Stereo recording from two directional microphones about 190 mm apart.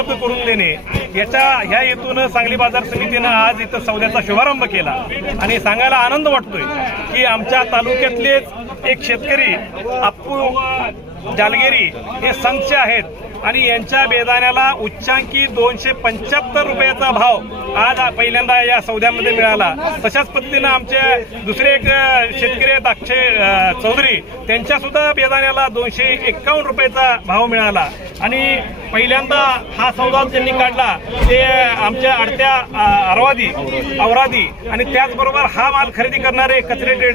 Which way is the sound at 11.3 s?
15° right (ahead or behind).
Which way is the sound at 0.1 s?
15° right (ahead or behind).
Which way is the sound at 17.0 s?
15° right (ahead or behind).